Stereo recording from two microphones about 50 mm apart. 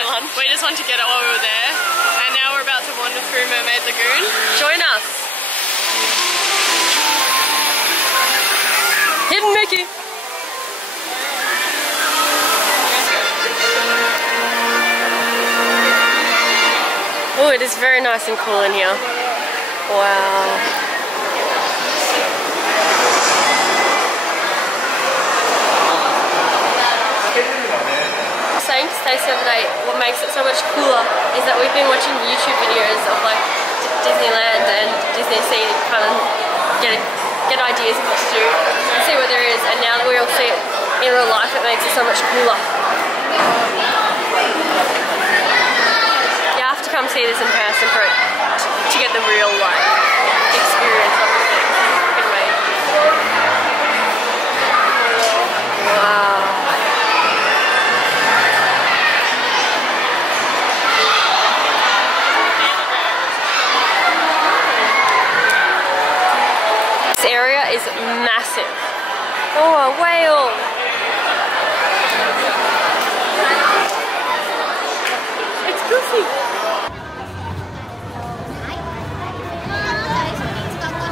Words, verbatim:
We just wanted to get it while we were there, and now we're about to wander through Mermaid Lagoon. Join us! Hidden Mickey! Oh, it is very nice and cool in here. Wow. Saying to Stacey the other day, what makes it so much cooler is that we've been watching YouTube videos of like Disneyland and Disney Sea to kind of get get ideas of what to do and see what there is, and now that we all see it in real life, it makes it so much cooler. You have to come see this in person for it to, to get the real like experience of the thing. Anyway. Wow. This area is massive. Oh, a whale! It's Goofy!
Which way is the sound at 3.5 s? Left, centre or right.
Centre.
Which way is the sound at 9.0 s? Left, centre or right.
Centre.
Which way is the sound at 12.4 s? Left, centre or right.
Right.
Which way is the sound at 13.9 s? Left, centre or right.
Centre.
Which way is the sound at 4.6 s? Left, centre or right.
Centre.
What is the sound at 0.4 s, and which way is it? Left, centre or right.
A man's voice, centre.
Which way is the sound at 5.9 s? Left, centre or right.
Centre.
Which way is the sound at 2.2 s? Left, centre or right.
Centre.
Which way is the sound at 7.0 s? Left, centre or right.
Right.